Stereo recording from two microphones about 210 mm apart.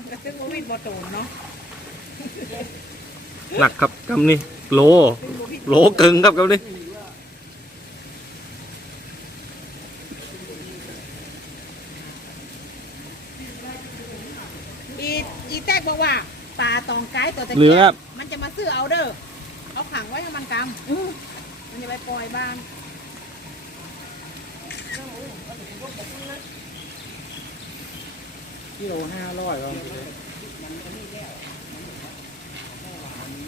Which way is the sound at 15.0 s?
45° left (ahead or behind).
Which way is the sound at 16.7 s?
55° left (ahead or behind).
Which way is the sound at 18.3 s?
55° left (ahead or behind).